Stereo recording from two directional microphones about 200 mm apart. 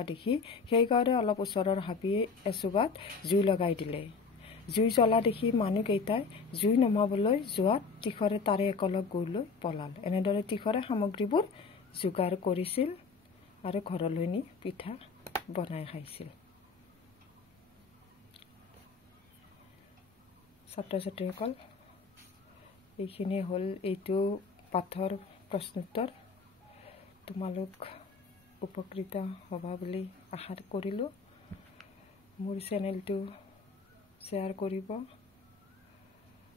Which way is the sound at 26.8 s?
30° left (ahead or behind).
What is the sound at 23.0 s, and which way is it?
Speech, 30° left (ahead or behind).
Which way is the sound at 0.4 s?
25° left (ahead or behind).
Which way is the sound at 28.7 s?
30° left (ahead or behind).